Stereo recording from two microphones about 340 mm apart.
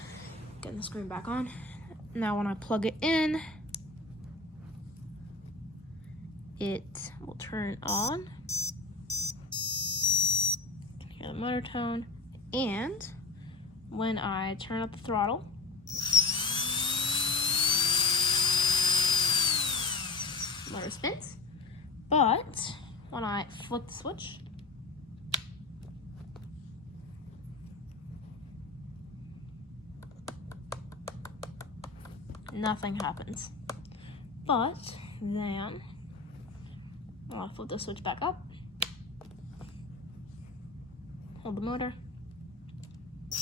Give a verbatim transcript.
Getting the screen back on. Now when I plug it in, it will turn on. Can hear the motor tone. And when I turn up the throttle, motor spins. But when I flip the switch, nothing happens. But then when I flip the switch back up, hold the motor,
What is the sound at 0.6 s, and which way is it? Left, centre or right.
Speech, centre.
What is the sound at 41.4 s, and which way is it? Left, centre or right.
Speech, centre.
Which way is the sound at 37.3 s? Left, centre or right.
Centre.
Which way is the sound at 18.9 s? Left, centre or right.
Centre.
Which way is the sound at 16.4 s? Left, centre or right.
Centre.